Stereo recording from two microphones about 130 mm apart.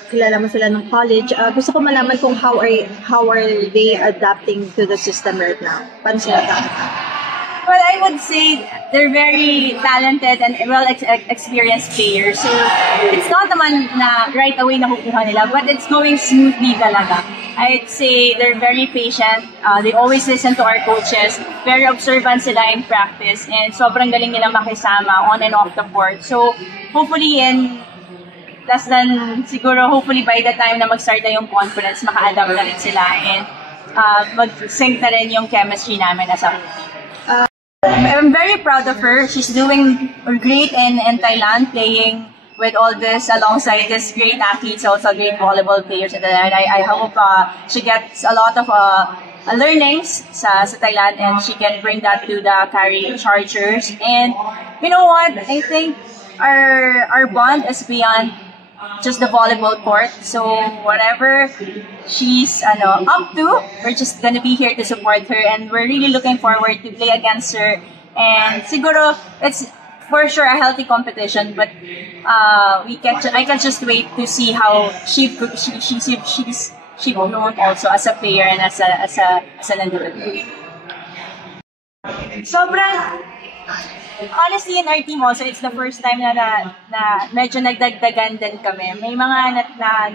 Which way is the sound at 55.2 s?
15° left (ahead or behind).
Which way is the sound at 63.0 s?
15° left (ahead or behind).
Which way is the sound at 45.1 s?
15° left (ahead or behind).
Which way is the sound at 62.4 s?
15° left (ahead or behind).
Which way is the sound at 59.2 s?
15° left (ahead or behind).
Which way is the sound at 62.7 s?
Centre (ahead or behind).